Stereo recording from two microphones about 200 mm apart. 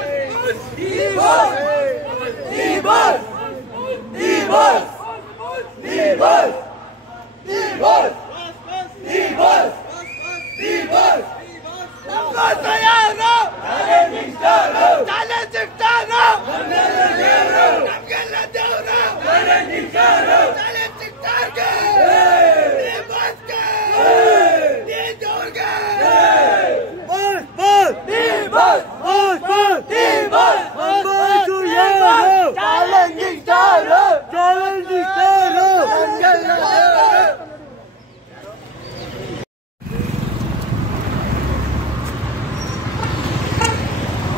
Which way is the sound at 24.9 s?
45° right (ahead or behind).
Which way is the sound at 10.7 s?
50° right (ahead or behind).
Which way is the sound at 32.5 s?
5° left (ahead or behind).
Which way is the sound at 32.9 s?
15° right (ahead or behind).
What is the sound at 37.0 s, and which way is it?
Battle cry, 55° right (ahead or behind).